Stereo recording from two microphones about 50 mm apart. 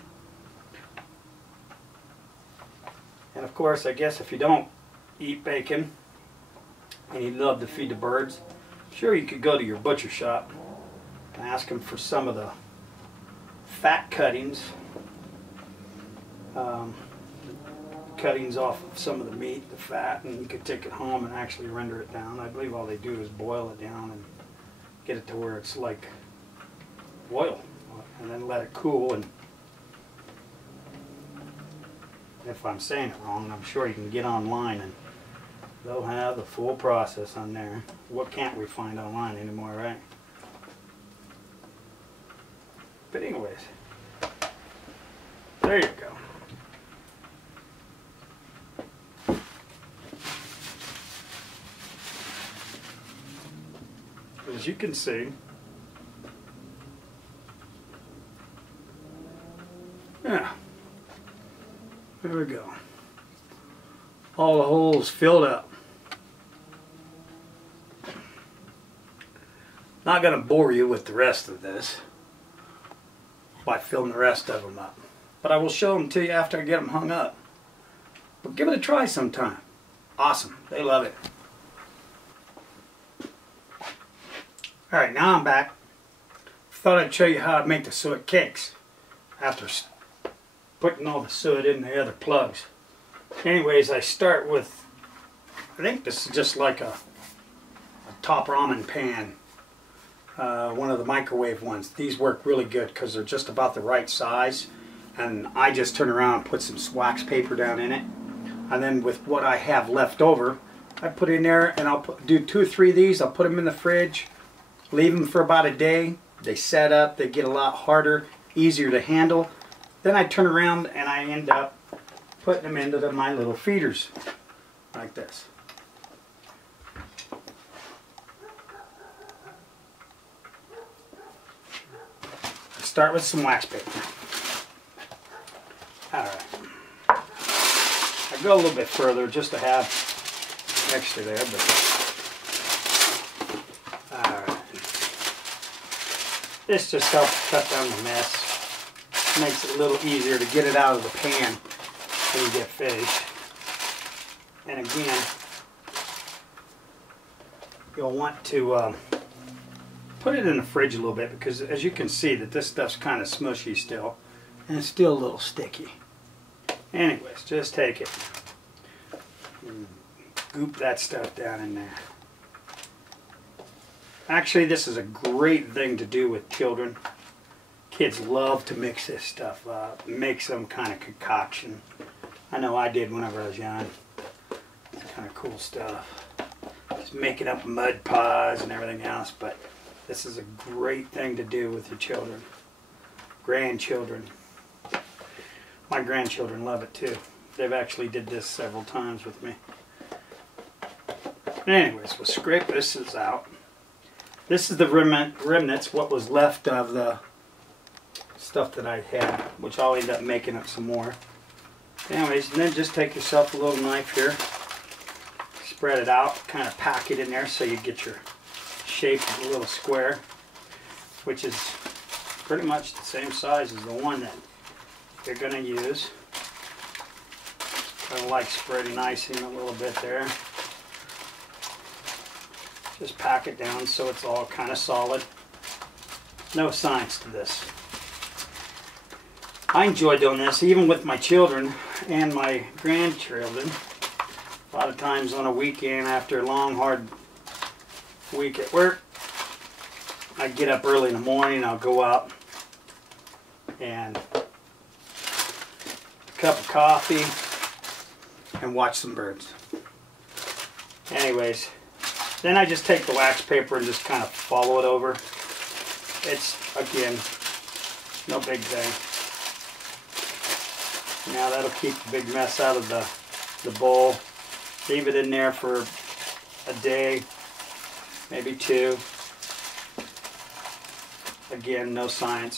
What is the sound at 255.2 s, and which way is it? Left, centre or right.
Crumpling, centre.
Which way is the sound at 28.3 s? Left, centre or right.
Centre.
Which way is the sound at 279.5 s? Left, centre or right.
Centre.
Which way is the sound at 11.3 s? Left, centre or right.
Centre.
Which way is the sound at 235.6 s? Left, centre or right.
Centre.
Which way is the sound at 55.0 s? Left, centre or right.
Centre.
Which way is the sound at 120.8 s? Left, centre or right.
Centre.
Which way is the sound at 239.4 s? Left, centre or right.
Centre.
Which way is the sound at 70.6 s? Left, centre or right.
Centre.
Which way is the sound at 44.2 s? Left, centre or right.
Centre.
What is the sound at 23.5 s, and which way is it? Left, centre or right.
Speech, centre.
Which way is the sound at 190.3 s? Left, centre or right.
Centre.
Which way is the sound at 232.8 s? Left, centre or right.
Centre.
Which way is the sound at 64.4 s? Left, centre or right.
Centre.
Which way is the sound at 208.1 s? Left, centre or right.
Centre.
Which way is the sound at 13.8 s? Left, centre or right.
Centre.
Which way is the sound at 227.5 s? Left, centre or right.
Centre.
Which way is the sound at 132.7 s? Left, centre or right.
Centre.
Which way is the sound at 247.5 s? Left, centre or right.
Centre.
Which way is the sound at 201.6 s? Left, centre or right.
Centre.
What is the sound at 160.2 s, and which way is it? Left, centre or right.
Speech, centre.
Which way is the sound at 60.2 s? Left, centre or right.
Centre.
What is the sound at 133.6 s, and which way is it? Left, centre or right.
Dog, centre.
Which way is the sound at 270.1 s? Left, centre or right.
Centre.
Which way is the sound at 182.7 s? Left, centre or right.
Centre.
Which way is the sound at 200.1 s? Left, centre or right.
Centre.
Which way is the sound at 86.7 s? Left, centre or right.
Centre.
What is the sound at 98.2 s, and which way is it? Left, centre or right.
Speech, centre.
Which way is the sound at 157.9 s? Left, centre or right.
Centre.